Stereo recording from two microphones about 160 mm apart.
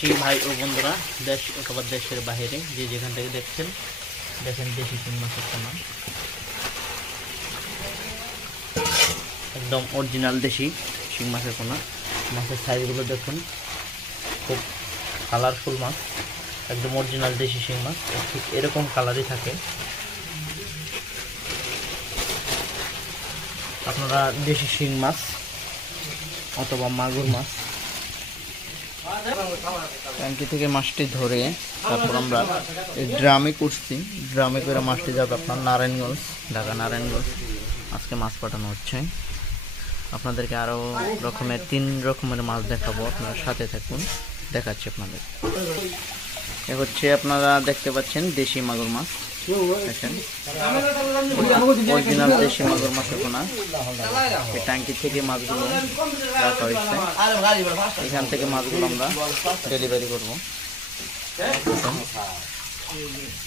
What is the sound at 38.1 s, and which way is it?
Speech, 10° left (ahead or behind).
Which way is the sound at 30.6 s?
5° left (ahead or behind).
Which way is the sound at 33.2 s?
10° left (ahead or behind).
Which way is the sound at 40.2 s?
10° left (ahead or behind).